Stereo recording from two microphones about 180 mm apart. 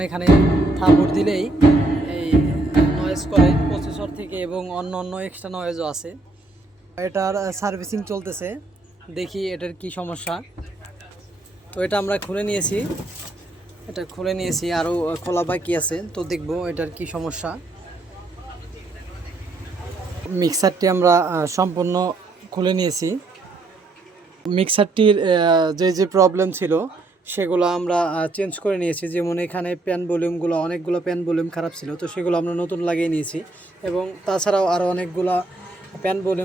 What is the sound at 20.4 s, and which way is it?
Speech, 20° right (ahead or behind).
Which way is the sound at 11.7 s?
10° left (ahead or behind).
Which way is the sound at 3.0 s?
Centre (ahead or behind).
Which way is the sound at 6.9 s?
15° right (ahead or behind).